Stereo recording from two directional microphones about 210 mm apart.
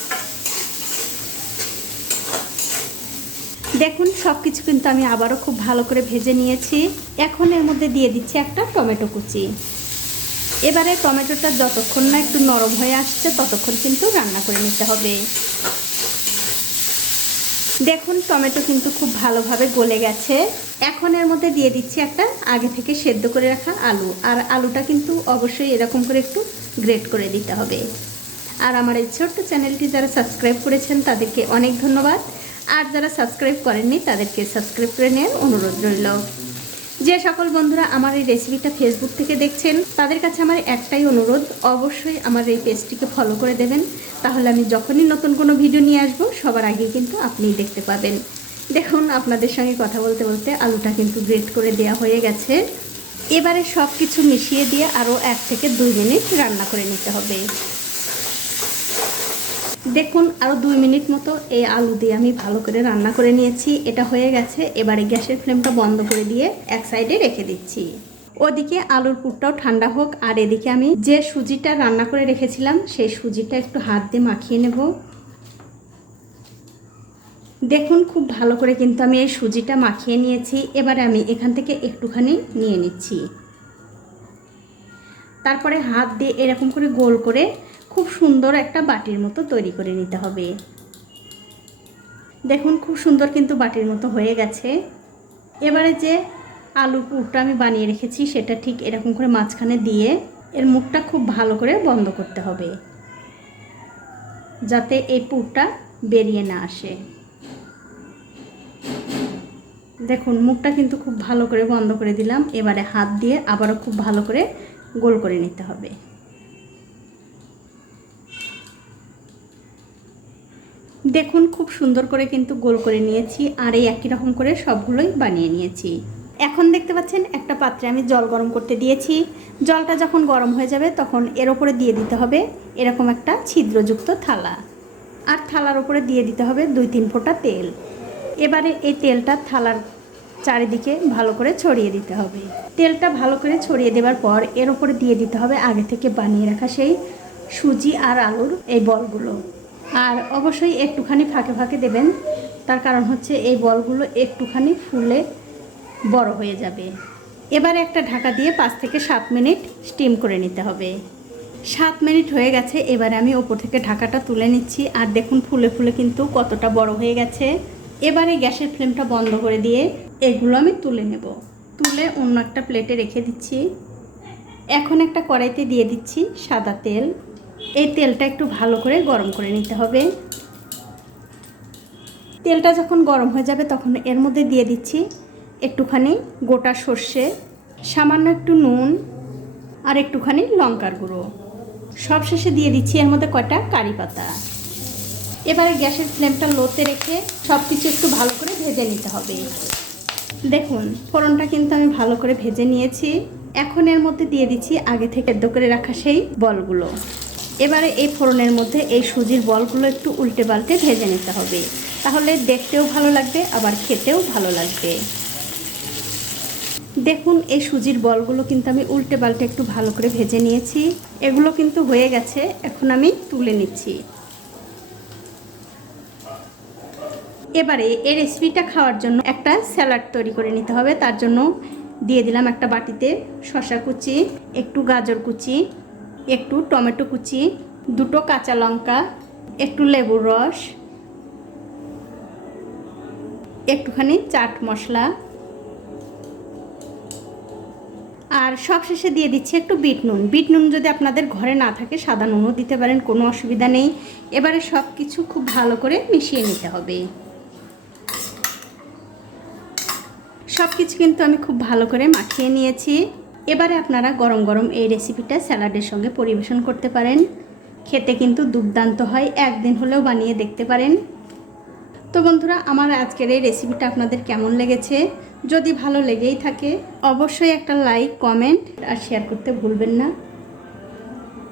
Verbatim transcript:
দেখুন সব কিছু কিন্তু আমি আবারও খুব ভালো করে ভেজে নিয়েছি। এখন এর মধ্যে দিয়ে দিচ্ছি একটা টমেটো কুচি। এবারে টমেটোটা যতক্ষণ না একটু নরম হয়ে আসছে ততক্ষণ কিন্তু রান্না করে নিতে হবে। দেখুন টমেটো কিন্তু খুব ভালোভাবে গলে গেছে। এখন এর মধ্যে দিয়ে দিচ্ছি একটা আগে থেকে সেদ্ধ করে রাখা আলু। আর আলুটা কিন্তু অবশ্যই এরকম করে একটু গ্রেট করে দিতে হবে। আর আমার এই ছোট্ট চ্যানেলটি যারা সাবস্ক্রাইব করেছেন তাদেরকে অনেক ধন্যবাদ। আর যারা সাবস্ক্রাইব করেননি তাদেরকে সাবস্ক্রাইব করে নেওয়ার অনুরোধ রইল। যে সকল বন্ধুরা আমার এই রেসিপিটা ফেসবুক থেকে দেখছেন তাদের কাছে আমার একটাই অনুরোধ, অবশ্যই আমার এই পেজটিকে ফলো করে দেবেন। তাহলে আমি যখনই নতুন কোনো ভিডিও নিয়ে আসবো সবার আগে কিন্তু আপনিই দেখতে পাবেন। দেখুন আপনাদের সঙ্গে কথা বলতে বলতে আলুটা কিন্তু গ্রেট করে দেওয়া হয়ে গেছে। এবারে সব কিছু মিশিয়ে দিয়ে আরও এক থেকে দুই মিনিট রান্না করে নিতে হবে। দেখুন আরও দুই মিনিট মতো এই আলু দিয়ে আমি ভালো করে রান্না করে নিয়েছি। এটা হয়ে গেছে। এবারে গ্যাসের ফ্লেমটা বন্ধ করে দিয়ে এক সাইডে রেখে দিচ্ছি। ওদিকে আলুর পুরটাও ঠান্ডা হোক। আর এদিকে আমি যে সুজিটা রান্না করে রেখেছিলাম সেই সুজিটা একটু হাত দিয়ে মাখিয়ে নেব। দেখুন খুব ভালো করে কিন্তু আমি এই সুজিটা মাখিয়ে নিয়েছি। এবারে আমি এখান থেকে একটুখানি নিয়ে নিচ্ছি। তারপরে হাত দিয়ে এরকম করে গোল করে খুব সুন্দর একটা বাটির মতো তৈরি করে নিতে হবে। দেখুন খুব সুন্দর কিন্তু বাটির মতো হয়ে গেছে। এবারে যে আলুর পুরটা আমি বানিয়ে রেখেছি সেটা ঠিক এরকম করে মাঝখানে দিয়ে এর মুখটা খুব ভালো করে বন্ধ করতে হবে যাতে এই পুরটা বেরিয়ে না আসে। দেখুন মুখটা কিন্তু খুব ভালো করে বন্ধ করে দিলাম। এবারে হাত দিয়ে আবারও খুব ভালো করে গোল করে নিতে হবে। দেখুন খুব সুন্দর করে কিন্তু গোল করে নিয়েছি। আর এই একই রকম করে সবগুলোই বানিয়ে নিয়েছি। এখন দেখতে পাচ্ছেন একটা পাত্রে আমি জল গরম করতে দিয়েছি। জলটা যখন গরম হয়ে যাবে তখন এর ওপরে দিয়ে দিতে হবে এরকম একটা ছিদ্রযুক্ত থালা। আর থালার ওপরে দিয়ে দিতে হবে দুই তিন ফোঁটা তেল। এবারে এই তেলটা থালার চারিদিকে ভালো করে ছড়িয়ে দিতে হবে। তেলটা ভালো করে ছড়িয়ে দেওয়ার পর এর ওপরে দিয়ে দিতে হবে আগে থেকে বানিয়ে রাখা সেই সুজি আর আলুর এই বলগুলো। আর অবশ্যই একটুখানি ফাঁকে ফাঁকে দেবেন, তার কারণ হচ্ছে এই বলগুলো একটুখানি ফুলে বড় হয়ে যাবে। এবারে একটা ঢাকা দিয়ে পাঁচ থেকে সাত মিনিট স্টিম করে নিতে হবে। সাত মিনিট হয়ে গেছে। এবারে আমি ওপর থেকে ঢাকাটা তুলে নিচ্ছি। আর দেখুন ফুলে ফুলে কিন্তু কতটা বড় হয়ে গেছে। এবারে গ্যাসের ফ্লেমটা বন্ধ করে দিয়ে এগুলো আমি তুলে নেব। তুলে অন্য একটা প্লেটে রেখে দিচ্ছি। এখন একটা কড়াইতে দিয়ে দিচ্ছি সাদা তেল। এই তেলটা একটু ভালো করে গরম করে নিতে হবে। তেলটা যখন গরম হয়ে যাবে তখন এর মধ্যে দিয়ে দিচ্ছি একটুখানি গোটা সর্ষে, সামান্য একটু নুন আর একটুখানি লঙ্কার গুঁড়ো। সবশেষে দিয়ে দিচ্ছি এর মধ্যে কয়টা কারি পাতা। এবারে গ্যাসের ফ্লেমটা লোতে রেখে সব কিছু একটু ভালো করে ভেজে নিতে হবে। দেখুন ফোড়নটা কিন্তু আমি ভালো করে ভেজে নিয়েছি। এখন এর মধ্যে দিয়ে দিচ্ছি আগে থেকে সেদ্ধ করে রাখা সেই বলগুলো। এবারে এই ফোড়নের মধ্যে এই সুজির বলগুলো একটু উল্টে পাল্টে ভেজে নিতে হবে, তাহলে দেখতেও ভালো লাগবে আবার খেতেও ভালো লাগবে। দেখুন এই সুজির বলগুলো কিন্তু আমি উল্টে পাল্টে একটু ভালো করে ভেজে নিয়েছি। এগুলো কিন্তু হয়ে গেছে। এখন আমি তুলে নিচ্ছি। এবারে এই রেসিপিটা খাওয়ার জন্য একটা স্যালাড তৈরি করে নিতে হবে। তার জন্য দিয়ে দিলাম একটা বাটিতে শসা কুচি, একটু গাজর কুচি, একটু টমেটো কুচি, দুটো কাঁচা লঙ্কা, একটু লেবুর রস, একটুখানি চাট মশলা আর সবশেষে দিয়ে দিচ্ছি একটু বিট নুন। বিট নুন যদি আপনাদের ঘরে না থাকে সাদা নুনও দিতে পারেন, কোনো অসুবিধা নেই। এবারে সব কিছু খুব ভালো করে মিশিয়ে নিতে হবে। সব কিছু কিন্তু আমি খুব ভালো করে মাখিয়ে নিয়েছি। এবারে আপনারা গরম গরম এই রেসিপিটা স্যালাডের সঙ্গে পরিবেশন করতে পারেন। খেতে কিন্তু দুর্দান্ত হয়, একদিন হলেও বানিয়ে দেখতে পারেন। তো বন্ধুরা, আমার আজকের এই রেসিপিটা আপনাদের কেমন লেগেছে? যদি ভালো লেগেই থাকে অবশ্যই একটা লাইক, কমেন্ট আর শেয়ার করতে ভুলবেন না।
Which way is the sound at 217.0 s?
40° right (ahead or behind).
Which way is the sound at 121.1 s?
45° right (ahead or behind).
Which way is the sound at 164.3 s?
35° right (ahead or behind).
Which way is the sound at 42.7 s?
45° right (ahead or behind).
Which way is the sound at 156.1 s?
40° right (ahead or behind).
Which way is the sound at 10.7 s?
35° right (ahead or behind).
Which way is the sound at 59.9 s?
45° right (ahead or behind).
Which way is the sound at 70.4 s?
40° right (ahead or behind).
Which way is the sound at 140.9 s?
40° right (ahead or behind).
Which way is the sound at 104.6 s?
45° right (ahead or behind).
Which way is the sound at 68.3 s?
45° right (ahead or behind).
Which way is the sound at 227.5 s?
45° right (ahead or behind).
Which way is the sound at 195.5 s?
25° right (ahead or behind).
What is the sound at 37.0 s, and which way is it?
Frying, 45° right (ahead or behind).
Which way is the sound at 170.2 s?
45° right (ahead or behind).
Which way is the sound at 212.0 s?
35° right (ahead or behind).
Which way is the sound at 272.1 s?
40° right (ahead or behind).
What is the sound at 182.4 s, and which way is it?
A woman's voice, 25° right (ahead or behind).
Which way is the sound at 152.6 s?
40° right (ahead or behind).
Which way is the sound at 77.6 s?
40° right (ahead or behind).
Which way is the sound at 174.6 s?
25° right (ahead or behind).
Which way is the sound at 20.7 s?
50° right (ahead or behind).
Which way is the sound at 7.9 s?
30° right (ahead or behind).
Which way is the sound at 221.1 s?
40° right (ahead or behind).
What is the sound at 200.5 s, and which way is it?
A woman's voice, 30° right (ahead or behind).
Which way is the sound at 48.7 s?
45° right (ahead or behind).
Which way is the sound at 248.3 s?
35° right (ahead or behind).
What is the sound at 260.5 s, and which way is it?
A woman's voice, 40° right (ahead or behind).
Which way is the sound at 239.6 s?
40° right (ahead or behind).